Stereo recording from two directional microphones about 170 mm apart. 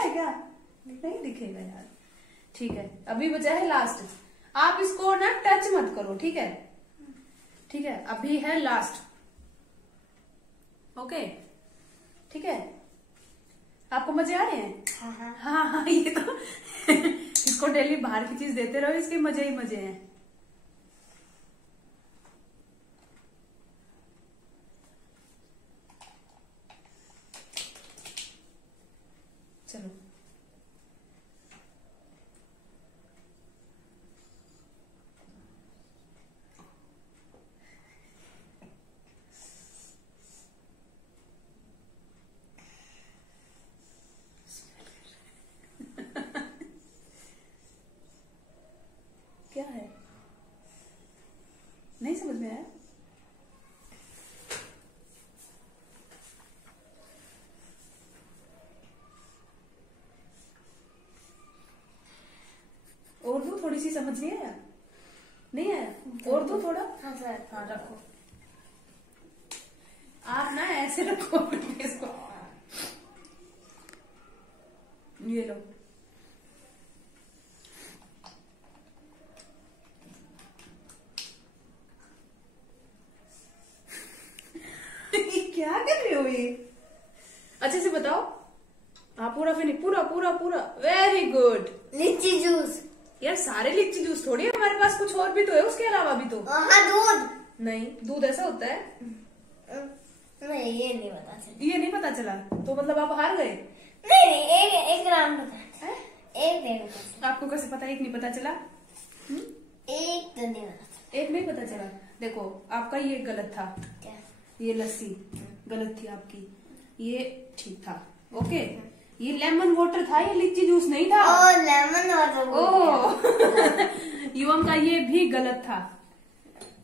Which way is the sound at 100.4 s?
15° right (ahead or behind).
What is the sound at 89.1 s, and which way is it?
A woman's voice, centre (ahead or behind).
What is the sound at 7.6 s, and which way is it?
A woman's voice, centre (ahead or behind).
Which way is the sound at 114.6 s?
Centre (ahead or behind).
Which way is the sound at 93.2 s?
Centre (ahead or behind).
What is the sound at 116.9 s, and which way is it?
Speech, centre (ahead or behind).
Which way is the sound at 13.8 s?
5° right (ahead or behind).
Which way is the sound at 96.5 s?
15° right (ahead or behind).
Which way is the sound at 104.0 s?
15° right (ahead or behind).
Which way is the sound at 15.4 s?
Centre (ahead or behind).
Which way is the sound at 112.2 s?
Centre (ahead or behind).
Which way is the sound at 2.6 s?
5° right (ahead or behind).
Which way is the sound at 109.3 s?
15° right (ahead or behind).